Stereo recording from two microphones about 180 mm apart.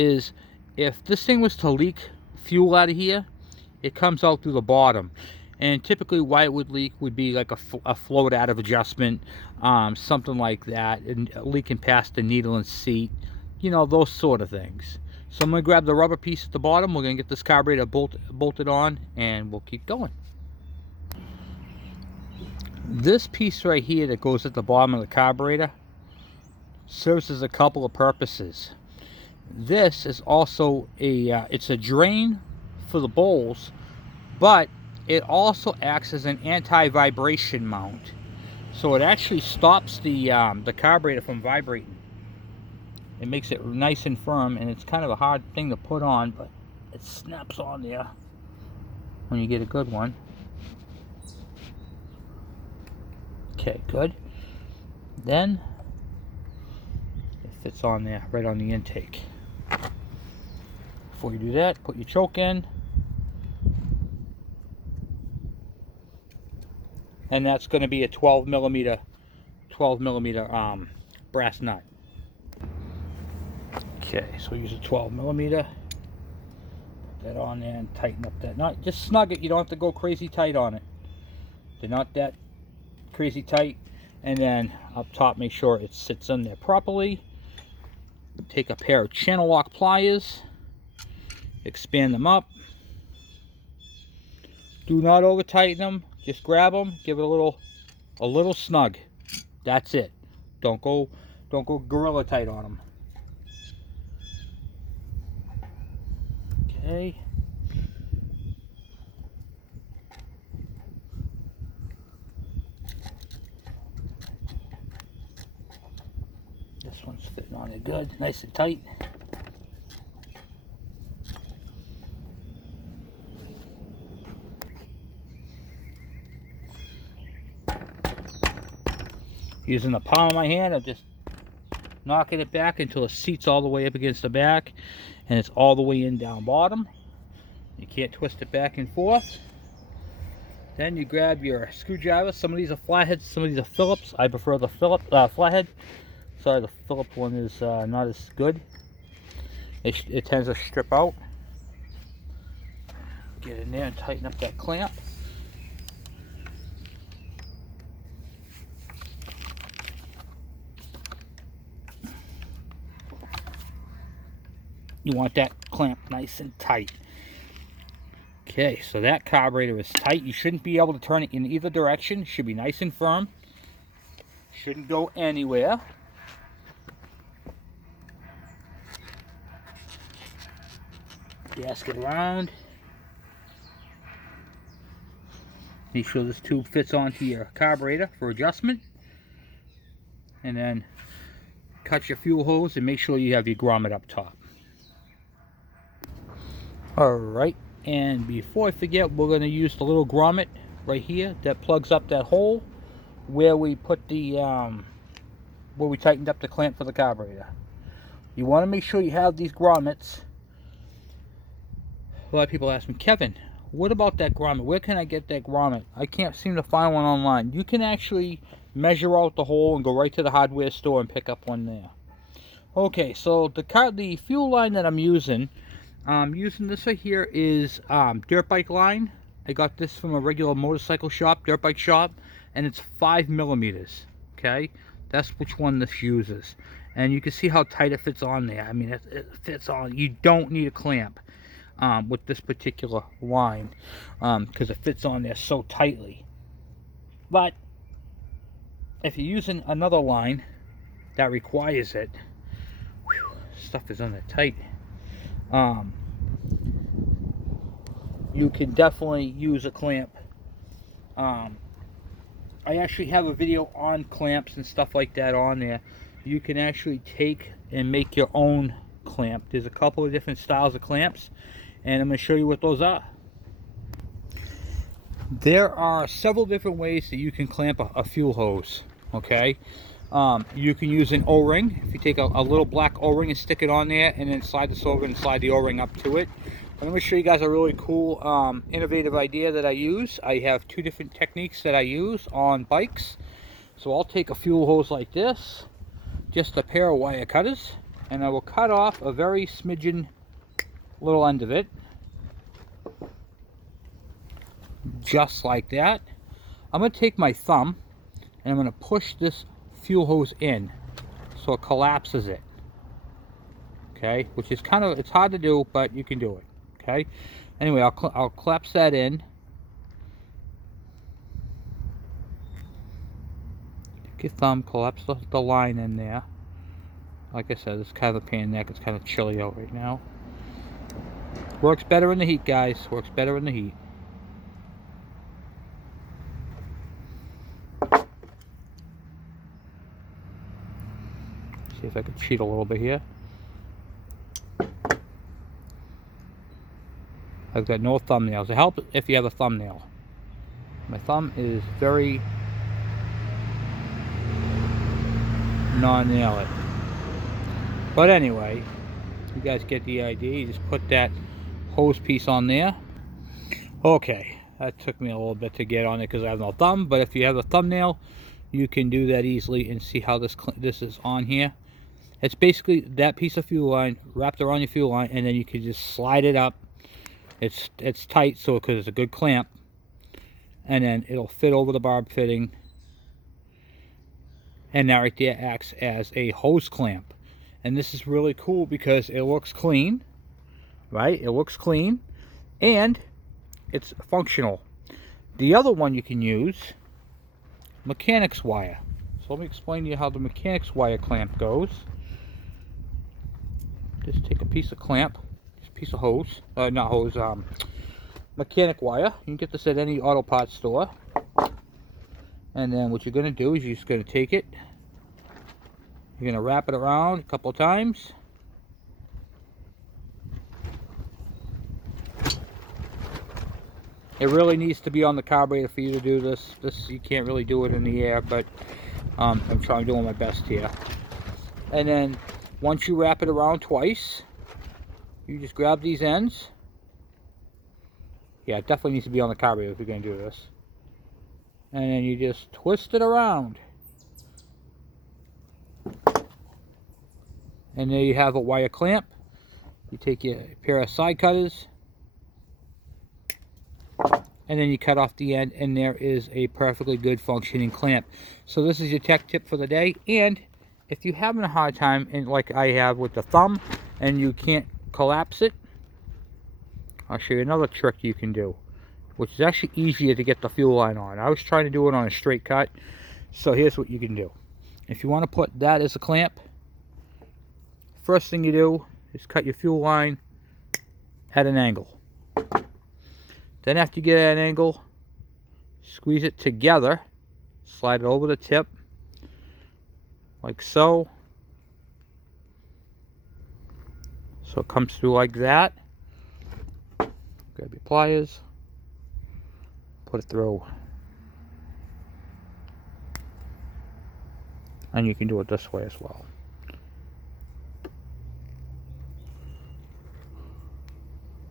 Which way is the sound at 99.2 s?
15° left (ahead or behind).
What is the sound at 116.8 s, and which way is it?
Speech, 45° left (ahead or behind).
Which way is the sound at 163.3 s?
30° right (ahead or behind).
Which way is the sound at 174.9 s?
15° right (ahead or behind).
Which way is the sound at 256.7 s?
30° left (ahead or behind).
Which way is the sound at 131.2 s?
5° left (ahead or behind).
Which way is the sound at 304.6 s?
30° right (ahead or behind).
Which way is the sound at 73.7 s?
15° left (ahead or behind).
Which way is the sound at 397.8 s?
35° right (ahead or behind).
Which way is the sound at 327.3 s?
30° right (ahead or behind).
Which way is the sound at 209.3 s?
15° left (ahead or behind).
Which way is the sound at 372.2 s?
35° right (ahead or behind).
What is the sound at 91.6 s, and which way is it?
Speech, 40° left (ahead or behind).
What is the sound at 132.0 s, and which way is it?
Speech, 40° left (ahead or behind).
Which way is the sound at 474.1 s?
30° right (ahead or behind).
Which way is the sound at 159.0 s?
40° right (ahead or behind).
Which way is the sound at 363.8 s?
30° right (ahead or behind).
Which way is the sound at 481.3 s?
10° right (ahead or behind).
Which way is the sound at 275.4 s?
20° right (ahead or behind).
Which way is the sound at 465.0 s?
10° right (ahead or behind).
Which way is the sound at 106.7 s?
40° left (ahead or behind).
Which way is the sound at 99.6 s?
30° left (ahead or behind).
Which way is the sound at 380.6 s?
35° right (ahead or behind).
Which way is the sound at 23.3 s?
20° left (ahead or behind).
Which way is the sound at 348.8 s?
30° right (ahead or behind).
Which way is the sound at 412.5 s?
25° right (ahead or behind).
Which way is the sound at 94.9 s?
40° left (ahead or behind).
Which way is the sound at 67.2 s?
35° left (ahead or behind).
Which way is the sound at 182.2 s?
20° left (ahead or behind).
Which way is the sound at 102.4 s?
20° left (ahead or behind).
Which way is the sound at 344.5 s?
20° right (ahead or behind).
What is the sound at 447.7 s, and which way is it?
Speech, 30° right (ahead or behind).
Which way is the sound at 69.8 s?
30° left (ahead or behind).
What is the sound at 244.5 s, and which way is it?
Speech, 45° left (ahead or behind).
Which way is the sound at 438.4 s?
30° right (ahead or behind).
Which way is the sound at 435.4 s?
30° right (ahead or behind).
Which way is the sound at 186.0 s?
55° left (ahead or behind).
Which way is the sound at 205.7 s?
20° left (ahead or behind).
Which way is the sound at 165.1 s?
35° right (ahead or behind).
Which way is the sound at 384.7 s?
35° right (ahead or behind).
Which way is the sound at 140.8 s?
50° left (ahead or behind).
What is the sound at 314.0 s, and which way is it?
Speech, 35° right (ahead or behind).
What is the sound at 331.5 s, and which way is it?
Speech, 30° right (ahead or behind).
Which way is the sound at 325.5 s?
35° right (ahead or behind).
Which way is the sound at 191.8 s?
60° left (ahead or behind).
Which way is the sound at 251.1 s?
45° left (ahead or behind).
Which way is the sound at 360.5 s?
35° right (ahead or behind).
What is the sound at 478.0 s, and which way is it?
Speech, 20° right (ahead or behind).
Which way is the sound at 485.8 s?
10° right (ahead or behind).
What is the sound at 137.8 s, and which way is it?
Speech, 50° left (ahead or behind).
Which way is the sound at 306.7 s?
25° right (ahead or behind).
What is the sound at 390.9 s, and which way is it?
Speech, 15° right (ahead or behind).